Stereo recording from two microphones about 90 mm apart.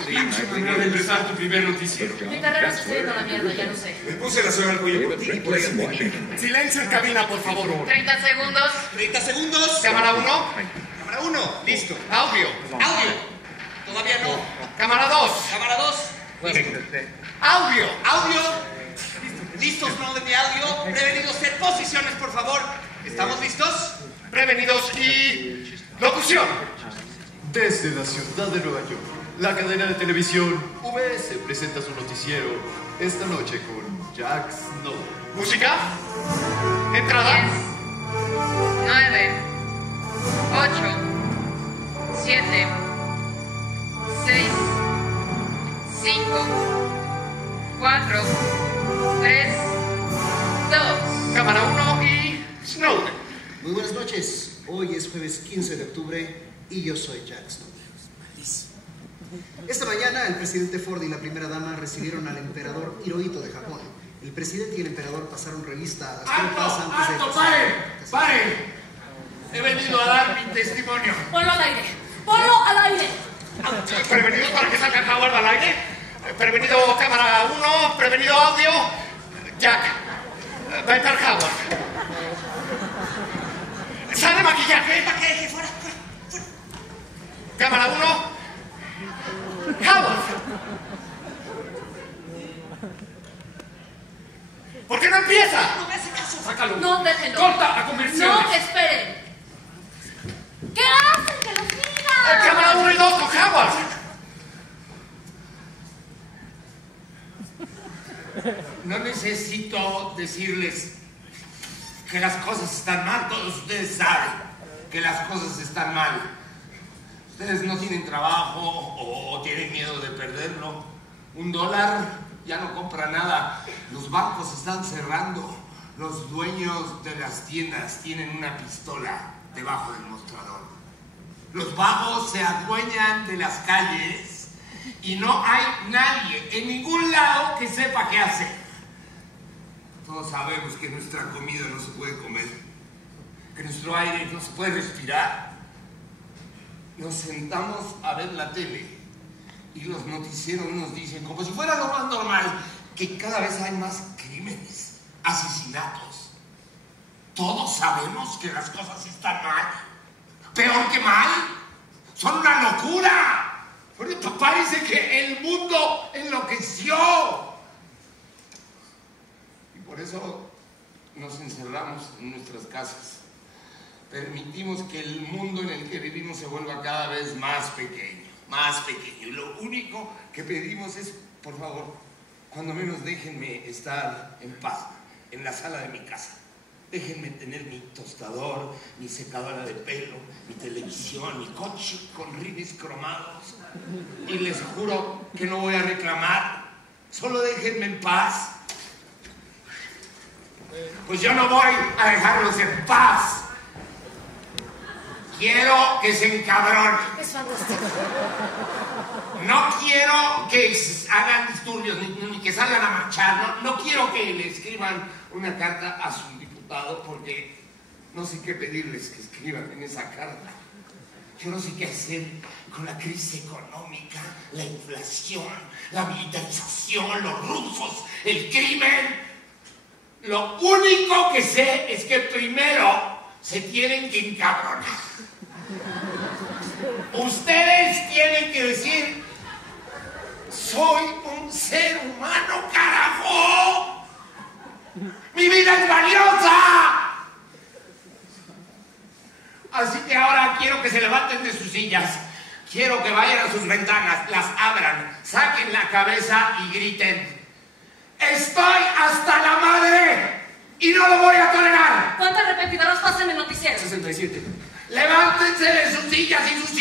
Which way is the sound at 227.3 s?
10° right (ahead or behind).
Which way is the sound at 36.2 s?
35° right (ahead or behind).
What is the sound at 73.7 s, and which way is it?
A woman's voice, 10° left (ahead or behind).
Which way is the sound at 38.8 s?
Centre (ahead or behind).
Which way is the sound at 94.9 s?
Centre (ahead or behind).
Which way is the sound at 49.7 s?
40° right (ahead or behind).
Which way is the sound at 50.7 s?
Centre (ahead or behind).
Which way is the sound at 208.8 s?
20° right (ahead or behind).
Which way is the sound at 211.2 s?
Centre (ahead or behind).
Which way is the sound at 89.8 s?
10° left (ahead or behind).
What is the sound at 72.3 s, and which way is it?
Speech, 30° left (ahead or behind).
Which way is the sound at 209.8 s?
20° left (ahead or behind).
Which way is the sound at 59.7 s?
5° left (ahead or behind).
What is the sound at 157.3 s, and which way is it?
A man's voice, centre (ahead or behind).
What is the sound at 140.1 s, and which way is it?
Speech, 15° left (ahead or behind).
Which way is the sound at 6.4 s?
20° left (ahead or behind).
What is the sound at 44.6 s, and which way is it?
Music, 30° right (ahead or behind).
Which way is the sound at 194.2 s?
Centre (ahead or behind).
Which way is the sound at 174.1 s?
Centre (ahead or behind).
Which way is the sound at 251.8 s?
5° left (ahead or behind).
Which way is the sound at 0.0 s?
5° left (ahead or behind).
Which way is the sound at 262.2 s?
20° right (ahead or behind).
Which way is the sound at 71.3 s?
15° left (ahead or behind).